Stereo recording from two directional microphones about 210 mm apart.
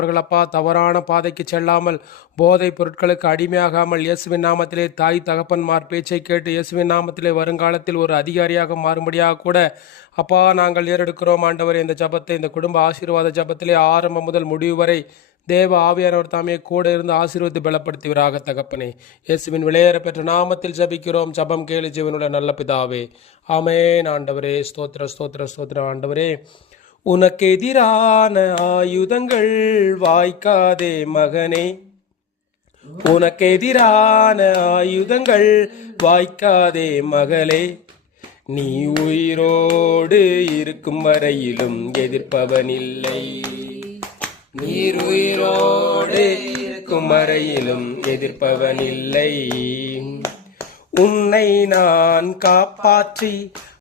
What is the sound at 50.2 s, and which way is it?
Finger snapping, 10° left (ahead or behind).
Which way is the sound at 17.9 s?
45° left (ahead or behind).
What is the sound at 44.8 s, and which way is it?
Mantra, 40° left (ahead or behind).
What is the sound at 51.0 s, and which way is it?
Mantra, 45° left (ahead or behind).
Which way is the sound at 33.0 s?
35° left (ahead or behind).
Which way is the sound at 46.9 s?
50° left (ahead or behind).